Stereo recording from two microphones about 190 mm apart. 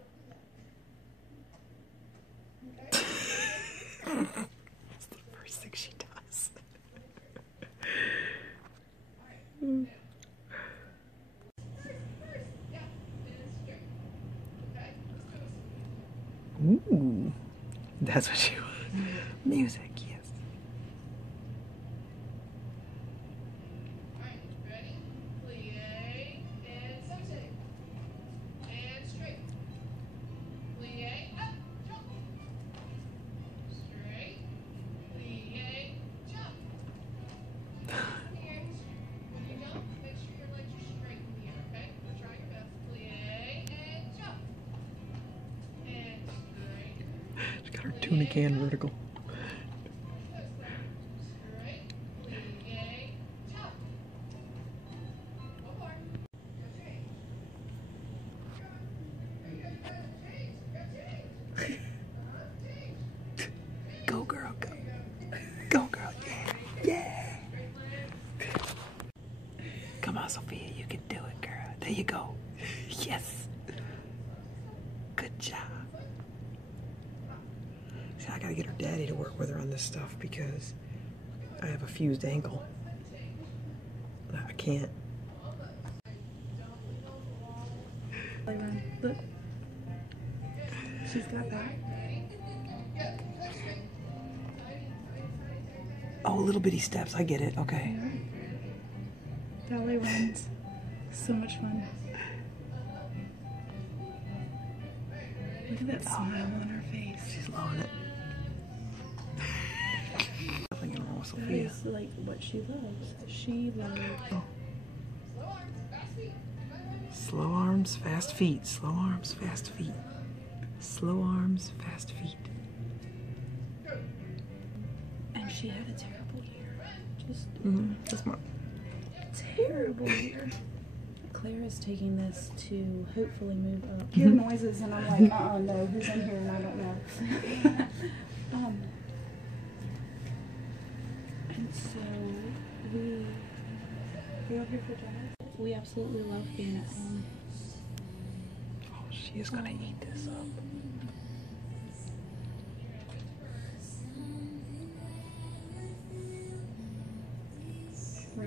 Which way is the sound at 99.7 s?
50° right (ahead or behind).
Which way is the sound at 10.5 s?
10° left (ahead or behind).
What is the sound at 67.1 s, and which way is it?
Music, 10° left (ahead or behind).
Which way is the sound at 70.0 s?
Centre (ahead or behind).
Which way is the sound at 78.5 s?
5° right (ahead or behind).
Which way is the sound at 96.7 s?
40° left (ahead or behind).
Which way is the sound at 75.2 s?
Centre (ahead or behind).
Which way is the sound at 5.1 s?
Centre (ahead or behind).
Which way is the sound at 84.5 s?
Centre (ahead or behind).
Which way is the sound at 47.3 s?
5° left (ahead or behind).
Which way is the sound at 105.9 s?
55° right (ahead or behind).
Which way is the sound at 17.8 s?
5° left (ahead or behind).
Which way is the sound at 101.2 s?
60° right (ahead or behind).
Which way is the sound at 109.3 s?
5° left (ahead or behind).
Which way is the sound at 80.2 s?
5° left (ahead or behind).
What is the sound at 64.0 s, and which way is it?
Whispering, centre (ahead or behind).